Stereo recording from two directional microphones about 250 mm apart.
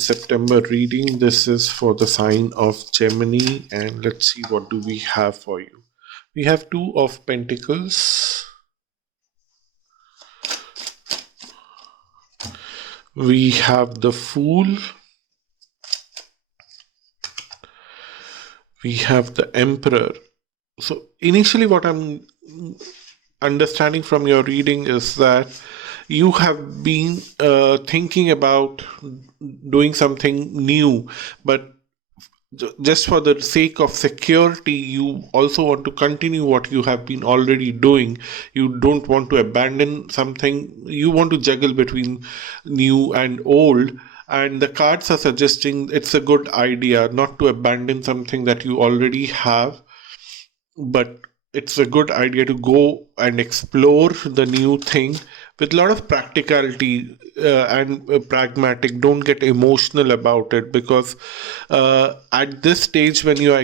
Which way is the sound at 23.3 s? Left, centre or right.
Right.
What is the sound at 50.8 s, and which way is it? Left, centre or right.
Speech, right.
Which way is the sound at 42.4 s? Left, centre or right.
Right.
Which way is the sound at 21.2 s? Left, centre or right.
Right.